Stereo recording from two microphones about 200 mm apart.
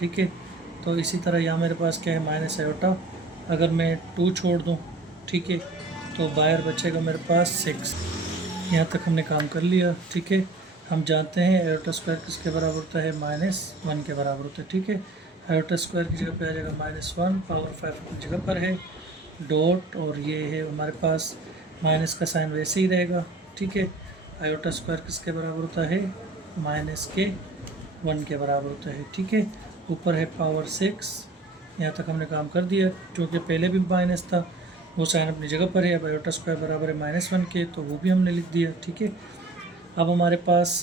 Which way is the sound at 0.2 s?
60° right (ahead or behind).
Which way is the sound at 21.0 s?
60° right (ahead or behind).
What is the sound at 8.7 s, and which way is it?
Speech, 60° right (ahead or behind).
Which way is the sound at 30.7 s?
55° right (ahead or behind).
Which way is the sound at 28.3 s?
55° right (ahead or behind).